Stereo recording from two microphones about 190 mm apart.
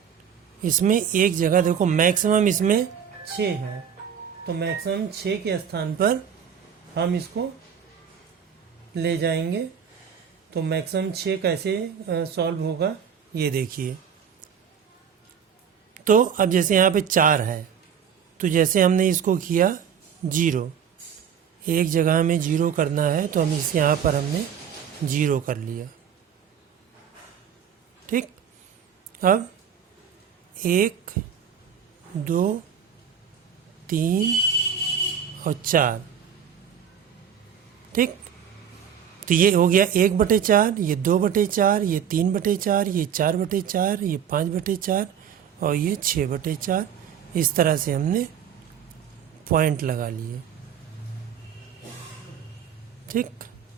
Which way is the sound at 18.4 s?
45° right (ahead or behind).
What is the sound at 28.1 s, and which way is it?
Speech, 45° right (ahead or behind).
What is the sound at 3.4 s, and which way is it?
Speech, 60° right (ahead or behind).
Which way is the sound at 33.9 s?
45° right (ahead or behind).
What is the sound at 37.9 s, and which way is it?
Speech, 50° right (ahead or behind).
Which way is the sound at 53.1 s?
45° right (ahead or behind).